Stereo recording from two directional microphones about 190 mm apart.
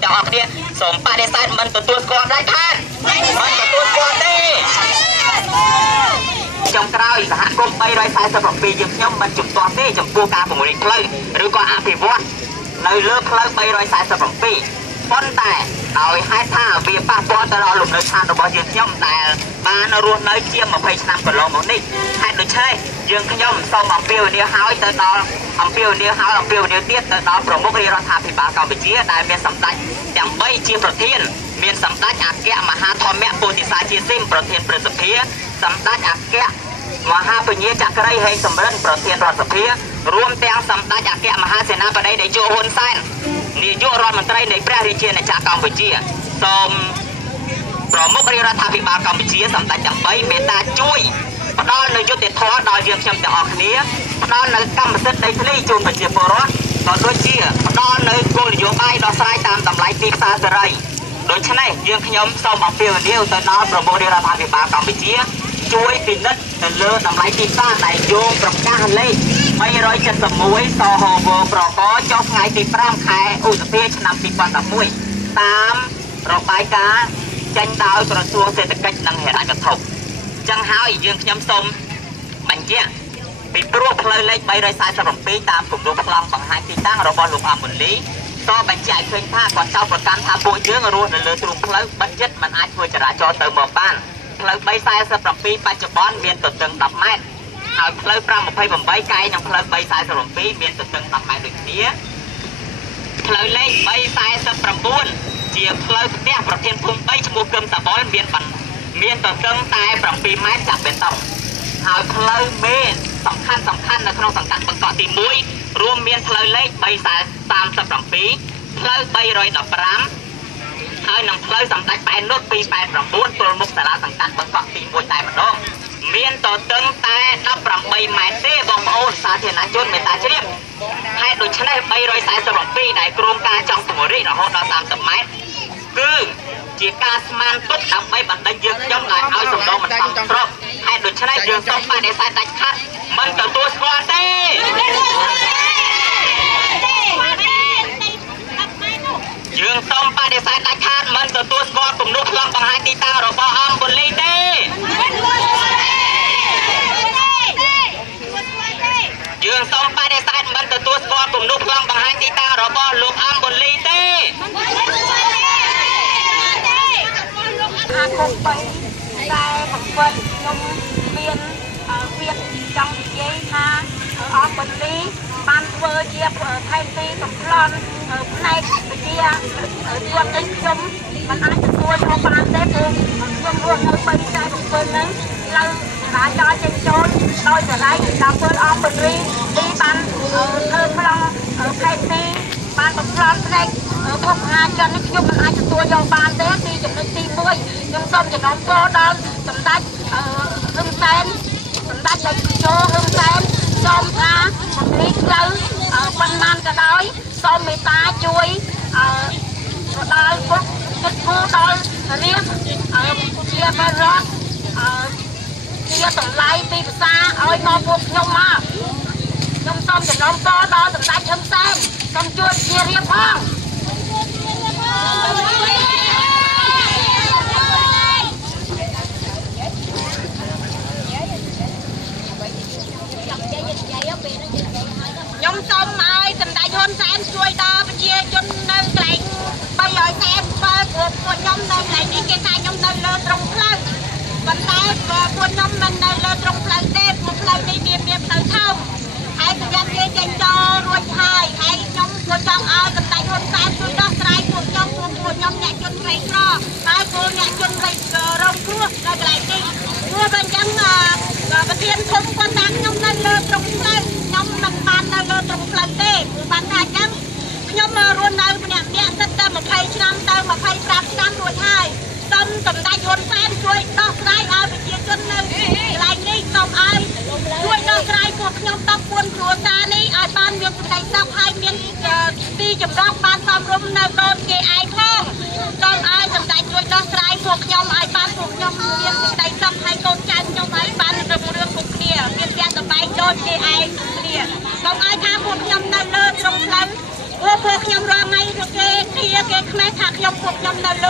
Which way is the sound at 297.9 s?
5° right (ahead or behind).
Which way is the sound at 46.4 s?
20° right (ahead or behind).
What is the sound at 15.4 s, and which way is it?
Speech, 20° right (ahead or behind).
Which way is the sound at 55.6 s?
5° right (ahead or behind).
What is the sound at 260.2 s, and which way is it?
Speech, centre (ahead or behind).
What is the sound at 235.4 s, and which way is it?
Vehicle, 5° right (ahead or behind).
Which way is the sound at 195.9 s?
Centre (ahead or behind).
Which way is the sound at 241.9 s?
5° right (ahead or behind).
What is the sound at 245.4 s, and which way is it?
Speech, 5° right (ahead or behind).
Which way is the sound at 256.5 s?
Centre (ahead or behind).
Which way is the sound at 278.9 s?
Centre (ahead or behind).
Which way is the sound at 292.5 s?
5° right (ahead or behind).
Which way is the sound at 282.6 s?
Centre (ahead or behind).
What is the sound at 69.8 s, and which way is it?
Speech, 15° right (ahead or behind).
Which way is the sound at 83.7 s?
15° right (ahead or behind).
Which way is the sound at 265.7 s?
Centre (ahead or behind).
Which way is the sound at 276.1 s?
Centre (ahead or behind).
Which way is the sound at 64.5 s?
10° right (ahead or behind).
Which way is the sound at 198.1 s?
Centre (ahead or behind).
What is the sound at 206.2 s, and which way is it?
Speech, 5° left (ahead or behind).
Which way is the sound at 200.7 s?
5° left (ahead or behind).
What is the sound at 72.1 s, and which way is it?
Speech, 10° right (ahead or behind).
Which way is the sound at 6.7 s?
15° right (ahead or behind).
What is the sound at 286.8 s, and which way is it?
Vehicle, 5° right (ahead or behind).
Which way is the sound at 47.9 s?
15° right (ahead or behind).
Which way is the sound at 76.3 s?
10° right (ahead or behind).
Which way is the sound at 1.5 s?
25° right (ahead or behind).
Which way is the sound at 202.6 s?
5° left (ahead or behind).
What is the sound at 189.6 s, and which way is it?
Vehicle, 5° right (ahead or behind).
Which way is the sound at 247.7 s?
5° right (ahead or behind).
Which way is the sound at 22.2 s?
10° right (ahead or behind).